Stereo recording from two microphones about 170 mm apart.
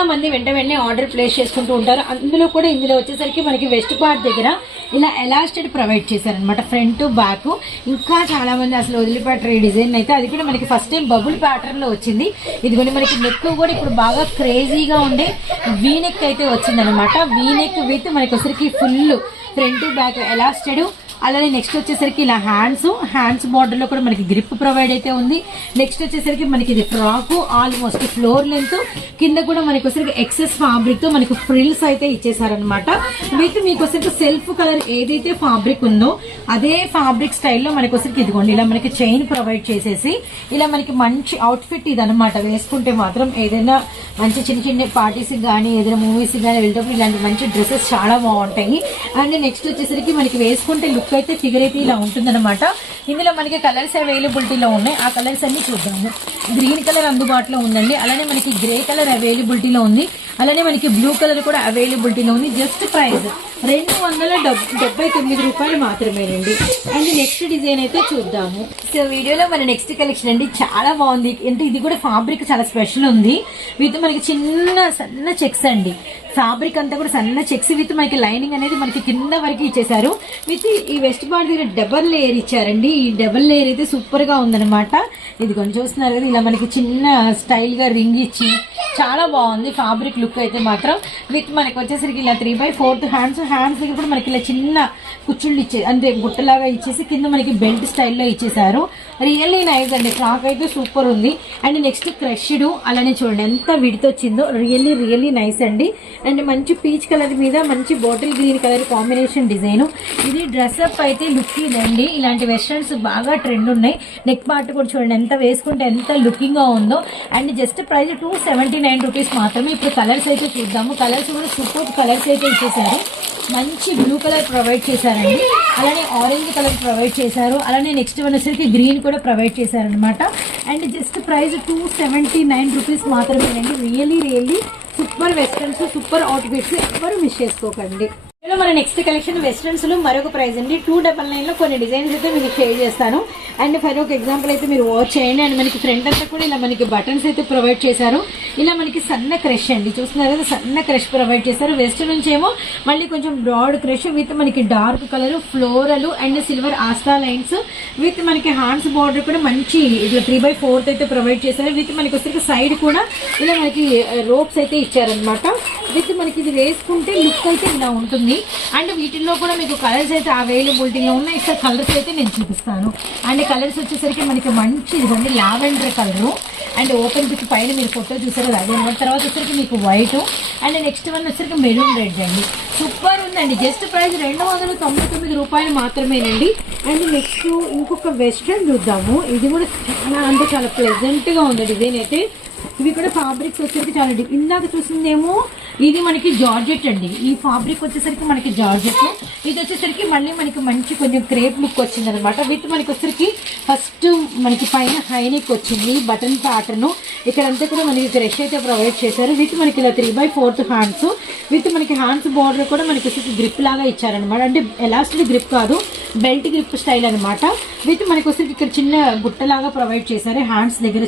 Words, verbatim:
మంది వెంట వెంటనే ఆర్డర్ ప్లేస్ చేసుకుంటూ ఉంటారు. అందులో కూడా ఇందులో వచ్చేసరికి మనకి వెస్ట్ పార్ట్ దగ్గర ఇలా ఎలాస్టిక్ ప్రొవైడ్ చేశారనమాట, ఫ్రంట్ బ్యాక్. ఇంకా చాలా మంది అసలు వదిలిపెట్టారు ఈ డిజైన్ అయితే. అది కూడా మనకి ఫస్ట్ టైం బబుల్ ప్యాటర్న్ లో వచ్చింది. ఇదిగోండి మనకి నెక్ కూడా ఇప్పుడు బాగా క్రేజీగా ఉండే వీ నెక్ అయితే వచ్చింది అనమాట. వీ నెక్ విత్ మనకి వచ్చరికి ఫుల్ ఫ్రంట్ బ్యాక్ ఎలాస్టెడ్. అలానే నెక్స్ట్ వచ్చేసరికి ఇలా హ్యాండ్స్ హ్యాండ్స్ బార్డర్ లో కూడా మనకి గ్రిప్ ప్రొవైడ్ అయితే ఉంది. నెక్స్ట్ వచ్చేసరికి మనకి ఇది ఫ్రాక్ ఆల్మోస్ట్ ఫ్లోర్ లెంత్, కింద కూడా మనకి వచ్చరికి ఎక్సెస్ ఫ్యాబ్రిక్ తో మనకి ఫ్రిల్స్ అయితే ఇచ్చేసారనమాట. విత్ మీకు వచ్చరికి సెల్ఫ్ కలర్ ఏదైతే ఫ్యాబ్రిక్ ఉందో అదే ఫ్యాబ్రిక్ స్టైల్లో మనకి వచ్చరికి ఇదిగోండి ఇలా మనకి చైన్ ప్రొవైడ్ చేసేసి ఇలా మనకి మంచి అవుట్ ఫిట్ ఇది అనమాట. వేసుకుంటే మాత్రం ఏదైనా మంచి చిన్న చిన్న పార్టీస్ కానీ ఏదైనా మూవీస్ కానీ వెళ్ళేటప్పుడు ఇలాంటి మంచి డ్రెస్సెస్ చాలా బాగుంటాయి. అండ్ నెక్స్ట్ వచ్చేసరికి మనకి వేసుకుంటే లుక్ అయితే ఫిగర్ అయితే ఇలా ఉంటుందన్నమాట. ఇందులో మనకి కలర్స్ అవైలబిలిటీలో ఉన్నాయి. ఆ కలర్స్ అన్ని చూద్దాము. గ్రీన్ కలర్ అందుబాటులో ఉందండి. అలానే మనకి గ్రే కలర్ అవైలబిలిటీలో ఉంది. అలానే మనకి బ్లూ కలర్ కూడా అవైలబిలిటీలో ఉంది. జస్ట్ ప్రైస్ రెండు వందల డెబ్బై తొమ్మిది రూపాయలు మాత్రమేనండి. అండ్ నెక్స్ట్ డిజైన్ అయితే చూద్దాము. సో వీడియోలో మన నెక్స్ట్ కలెక్షన్ అండి చాలా బాగుంది. అంటే ఇది కూడా ఫ్యాబ్రిక్ చాలా స్పెషల్ ఉంది. విత్ మనకి చిన్న సన్న చెక్స్ అండి. ఫ్యాబ్రిక్ అంతా కూడా సన్న చెక్స్ విత్ మనకి లైనింగ్ అనేది మనకి కింద వరకు ఇచ్చేసారు. విత్ ఈ వెస్ట్ పార్ట్ దగ్గర డబల్ లేయర్ ఇచ్చారండి. ఈ డబల్ లేయర్ అయితే సూపర్ గా ఉందనమాట. ఇది కొంచెం చూస్తున్నారు కదా ఇలా మనకి చిన్న స్టైల్ గా రింగ్ ఇచ్చి చాలా బాగుంది ఫ్యాబ్రిక్ లుక్ అయితే మాత్రం. విత్ మనకి వచ్చేసరికి ఇలా three by fourth hands hands దగ్గర కూడా మనకి ఇలా చిన్న కుచ్చుళ్ళు ఇచ్చే అంటే గుట్టలాగా ఇచ్చేసి కింద మనకి బెల్ట్ స్టైల్లో ఇచ్చేసారు. రియల్లీ నైస్ అండి. ఫ్రాక్ అయితే సూపర్ ఉంది. అండ్ నెక్స్ట్ క్రష్డ్ అలానే చూడండి ఎంత విడితో వచ్చిందో. రియల్లీ రియల్లీ నైస్ అండి. అండ్ మంచి పీచ్ కలర్ మీద మంచి bottle green colour combination design. ఇది డ్రెస్అప్ అయితే లుక్ ఇదండి. ఇలాంటి వెస్ట్రన్స్ బాగా ట్రెండ్ ఉన్నాయి. నెక్ పార్ట్ కూడా చూడండి ఎంత వేసుకుంటే ఎంత లుకింగ్ గా ఉందో. And just price two seventy nine rupees మాత్రమే. ఇప్పుడు కలర్స్ అయితే చూద్దాము. కలర్స్ కూడా సూపర్ కలర్స్ అయితే ఇచ్చేసారు. మంచి బ్లూ కలర్ ప్రొవైడ్ చేశారండి. అలానే ఆరెంజ్ కలర్ ప్రొవైడ్ చేశారు. అలానే నెక్స్ట్ వన్ వచ్చేసరికి గ్రీన్ కూడా ప్రొవైడ్ చేశారనమాట. And just price two seventy nine rupees మాత్రమేనండి. Really really super westerns super out fits ఎవరు మిస్ చేసుకోకండి. మన నెక్స్ట్ కలెక్షన్ వెస్ట్రన్స్ లో మరొక ప్రైస్ అండి. టూ డబల్ నైన్ లో కొన్ని డిజైన్స్ అయితే మీకు షేర్ చేస్తాను. అండ్ ఫర్ ఒక ఎగ్జాంపుల్ అయితే మీరు వాచ్ చేయండి. అండ్ మనకి ఫ్రంట్ అంతా కూడా ఇలా మనకి బటన్స్ అయితే ప్రొవైడ్ చేశారు. ఇలా మనకి సన్న క్రష్ అండి చూస్తున్నారు కదా సన్న క్రష్ ప్రొవైడ్ చేశారు. వెస్ట్ నుంచి ఏమో మళ్ళీ కొంచెం బ్రాడ్ క్రష్ విత్ మనకి dark colour floral and silver ఆస్తా lines with మనకి హ్యాండ్స్ బార్డర్ కూడా మంచి ఇట్లా త్రీ బై ఫోర్త్ అయితే ప్రొవైడ్ చేశారు. విత్ మనకి వచ్చేసరికి సైడ్ కూడా ఇలా మనకి రోప్స్ అయితే ఇచ్చారనమాట. విత్ మనకి ఇది వేసుకుంటే లుక్ అయితే ఇలా ఉంటుంది. అండ్ వీటిల్లో కూడా మీకు కలర్స్ అయితే అవైలబిలిటీలో ఉన్నాయి. ఇక్కడ కలర్స్ అయితే నేను చూపిస్తాను. అండ్ కలర్స్ వచ్చేసరికి మనకి మంచి ఇదిగోండి lavender colour. And open pick పైన మీరు ఫోటో చూసారు అదే. తర్వాత వచ్చేసరికి మీకు వైట్. అండ్ నెక్స్ట్ వన్ వచ్చేసరికి మెరూన్ రెడ్ అండి. సూపర్ ఉందండి. జస్ట్ ప్రైస్ రెండు వందల తొంభై తొమ్మిది రూపాయలు మాత్రమేనండి. అండ్ నెక్స్ట్ ఇంకొక వెస్ట్రన్ చూద్దాము. ఇది కూడా చాలా అంటే చాలా ప్లెజెంట్ గా ఉంది డిజైన్ అయితే. ఇవి కూడా ఫ్యాబ్రిక్స్ వచ్చేసరికి చాలా ఇందాక చూసిందేమో ఇది మనకి జార్జెట్ అండి. ఈ ఫ్యాబ్రిక్ వచ్చేసరికి మనకి జార్జెట్. ఇది వచ్చేసరికి మళ్ళీ మనకి మంచి కొంచెం క్రేప్ లుక్ వచ్చింది అనమాట. విత్ మనకి వచ్చేసరికి ఫస్ట్ మనకి పైన హైనెక్ వచ్చింది బటన్ ప్యాటర్న్. ఇక్కడంతా కూడా మనకి క్రష్ అయితే ప్రొవైడ్ చేశారు. విత్ మనకి ఇలా three by fourth hands with మనకి హ్యాండ్స్ బార్డర్ కూడా మనకి వచ్చేసి గ్రిప్ లాగా ఇచ్చారనమాట. అంటే ఎలాస్టిక్ గ్రిప్ కాదు బెల్ట్ గ్రిప్ స్టైల్ అనమాట. విత్ మనకి వచ్చేసరికి ఇక్కడ చిన్న బుట్టలాగా ప్రొవైడ్ చేశారు హ్యాండ్స్ దగ్గర.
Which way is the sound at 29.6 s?
Centre (ahead or behind).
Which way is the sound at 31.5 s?
10° right (ahead or behind).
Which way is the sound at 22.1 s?
15° left (ahead or behind).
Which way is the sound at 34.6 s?
20° left (ahead or behind).